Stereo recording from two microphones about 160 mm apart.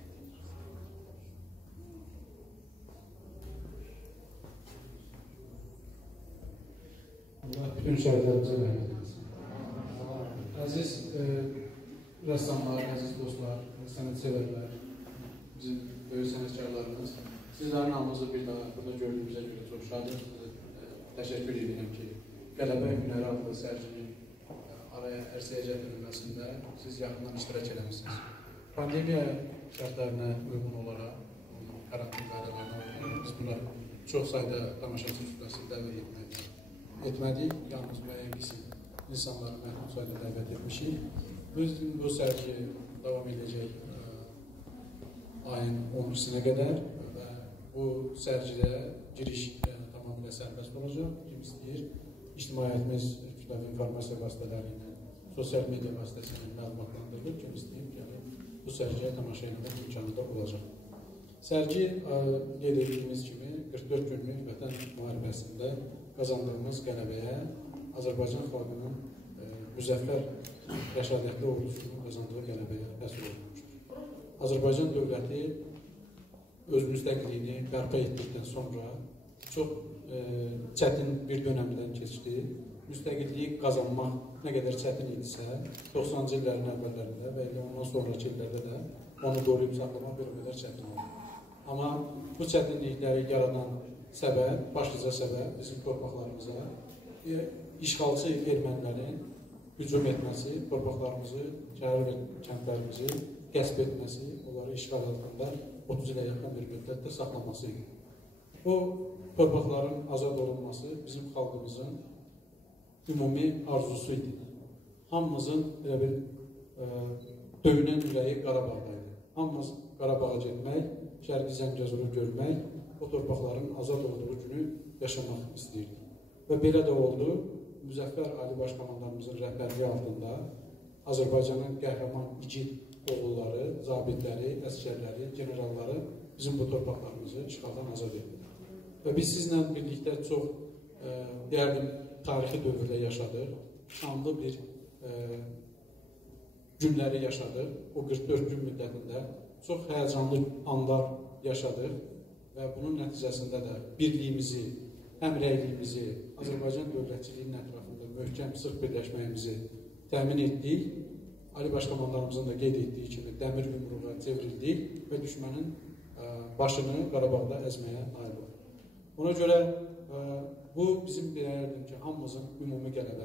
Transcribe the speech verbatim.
Allah bütün şehitlerimize rahmet eylesin. Aziz e, ressamlar, aziz dostlar, sanatseverler, bizim böyük sanatkarlarımız, sizlerin hamınızı bir daha burada gördüğümüze göre çok şadır. Təşəkkür edirəm ki, Qələbə Hünəri adlı sərginin araya ərsəyə gətirilməsində siz yaxından iştirak eləmişsiniz. Pandemiya şərtlərinə uyğun olaraq, karantin qaydalarına uyğun olaraq biz buna çox sayda tamaşaçı kütləsi dəvət etmədik. Etmədik, yalnız müəyyən qism insanları məhdud sayda dəvət etmişik. Biz bu sərgi davam edəcək ayın on ikisinə qədər və bu sərgidə giriş tamamilə sərbəst olacaq. Kim istəyir, ictimaiyyətimiz kütləvi informasiya vasitələri ilə, sosial media vasitəsilə məlumatlandırılır. Kim istəyir, yəni bu sərgiyə tamaşa etmək imkanı da olacaq. Sərgi, qeyd etdiyimiz kimi, qırx dörd günlük vətən müharibəsində qazandığımız qələbəyə Azərbaycan xalqının müzəffər rəşadətli ordusunun qazandığı qələbəyə həsr olunmuşdur. Azərbaycan dövləti öz müstəqilliyini bərpa etdikdən sonra çox e, çətin bir dönəmdən keçdi. Müstəqilliyi qazanmaq nə qədər çətin idisə, doxsanıncı illərin əvvəllərində və ondan sonraki illərdə də onu qoruyub saxlamaq bir o qədər çətin oldu. Amma bu çətinlikləri yaradan səbəb, başlıca səbəb bizim torpaqlarımıza e, işğalçı ermənilərin hücum etməsi, torpaqlarımızı, şəhər və kəndlərimizi qəsb etməsi, onları işğal altında otuz ilə yaxın bir müddətdə saxlaması idi. Bu torpaqların azad olunması bizim xalqımızın ümumi arzusu idi. Hamımızın belə bir e, döyünən ürəyi Qarabağdaydı. Hamımız Qarabağa getmək, Şərqi Zəngəzuru görmək, o torpaqların azad olduğu günü yaşamaq istəyirdik. Və belə də oldu. Müzəffər Ali Başkomandanımızın rəhbərliyi altında Azərbaycanın qəhrəman igid oğulları, zabitləri, əskərləri, generalları bizim bu torpaqlarımızı işğaldan azad etdilər. Və biz sizlə birlikdə çox e, deyərdim, tarixi dövrdə yaşadıq, şanlı bir e, günləri yaşadıq. O qırx dörd gün müddətində çox həyəcanlı anlar yaşadıq və bunun nəticəsində də birliyimizi, həmrəyliyimizi, Azərbaycan dövlətçiliyinin ətrafında möhkəm sıx birləşməyimizi təmin etdik. Ali Başkomandanımızın da qeyd etdiyi kimi dəmir yumruğa çevrildik və düşmənin ə, başını Qarabağda əzməyə nail oldu. Ona görə ə, bu bizim deyərdim ki, hamımızın ümumi qələbəsi.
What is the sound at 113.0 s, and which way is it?
A man's voice, 45° left (ahead or behind).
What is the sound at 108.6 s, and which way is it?
A man's voice, 45° left (ahead or behind).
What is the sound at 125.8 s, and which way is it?
A man's voice, 40° left (ahead or behind).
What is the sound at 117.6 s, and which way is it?
A man's voice, 45° left (ahead or behind).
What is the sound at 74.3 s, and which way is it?
A man's voice, 45° left (ahead or behind).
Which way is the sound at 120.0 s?
45° left (ahead or behind).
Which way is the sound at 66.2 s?
45° left (ahead or behind).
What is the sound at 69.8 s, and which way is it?
A man's voice, 45° left (ahead or behind).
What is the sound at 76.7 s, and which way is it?
A man's voice, 45° left (ahead or behind).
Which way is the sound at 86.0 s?
45° left (ahead or behind).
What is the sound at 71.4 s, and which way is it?
A man's voice, 45° left (ahead or behind).